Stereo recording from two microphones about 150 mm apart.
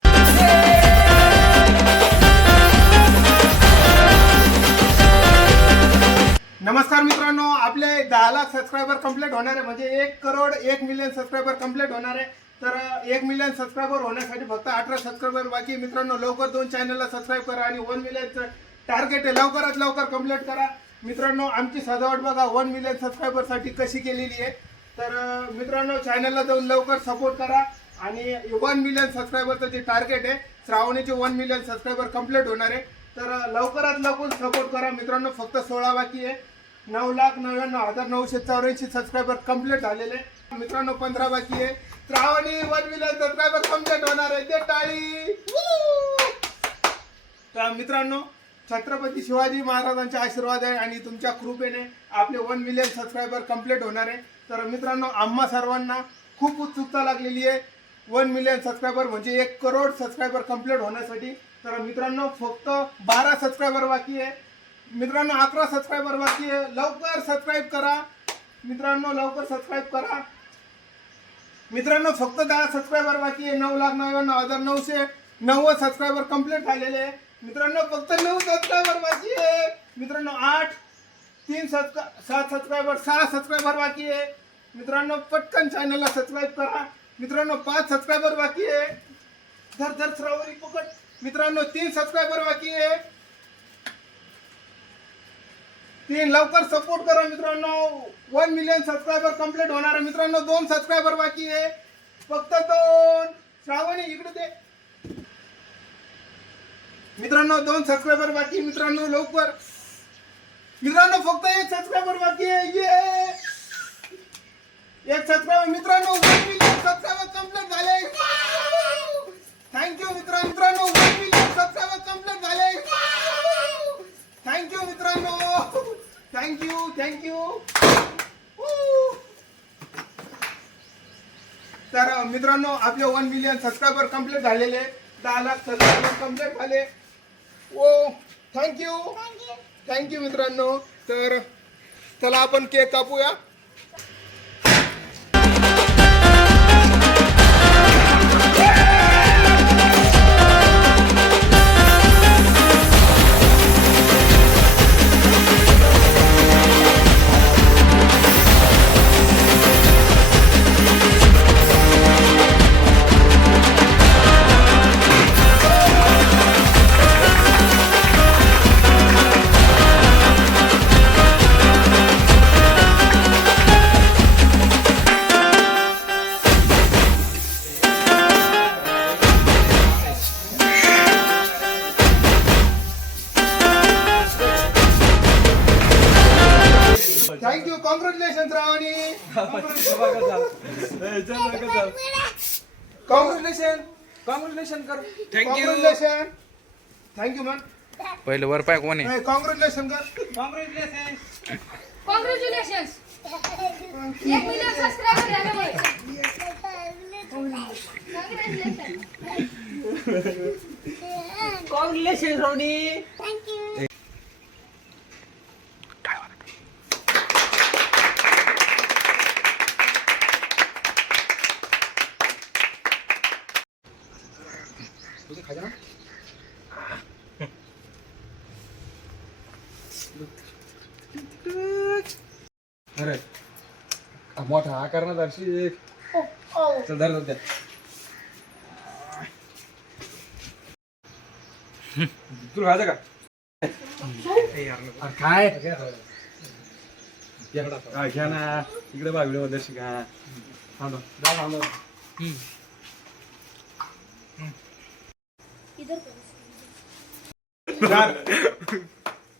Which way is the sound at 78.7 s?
10° left (ahead or behind).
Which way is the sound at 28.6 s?
10° left (ahead or behind).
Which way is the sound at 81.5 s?
Centre (ahead or behind).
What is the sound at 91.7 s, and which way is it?
Speech, 10° left (ahead or behind).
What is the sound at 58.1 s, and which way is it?
Speech, 20° left (ahead or behind).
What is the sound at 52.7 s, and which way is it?
Speech, 20° left (ahead or behind).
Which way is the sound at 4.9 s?
Centre (ahead or behind).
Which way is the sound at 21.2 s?
15° left (ahead or behind).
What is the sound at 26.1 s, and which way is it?
A man's voice, 15° left (ahead or behind).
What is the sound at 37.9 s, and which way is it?
A man's voice, 15° left (ahead or behind).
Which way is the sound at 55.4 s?
20° left (ahead or behind).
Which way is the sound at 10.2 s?
15° left (ahead or behind).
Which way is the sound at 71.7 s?
15° left (ahead or behind).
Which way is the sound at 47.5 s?
15° left (ahead or behind).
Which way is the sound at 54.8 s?
10° left (ahead or behind).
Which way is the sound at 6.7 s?
15° left (ahead or behind).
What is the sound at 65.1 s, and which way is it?
Speech, 20° left (ahead or behind).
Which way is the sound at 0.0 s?
Centre (ahead or behind).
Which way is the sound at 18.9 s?
10° left (ahead or behind).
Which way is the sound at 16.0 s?
15° left (ahead or behind).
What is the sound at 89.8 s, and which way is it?
Speech, 10° left (ahead or behind).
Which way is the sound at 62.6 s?
20° left (ahead or behind).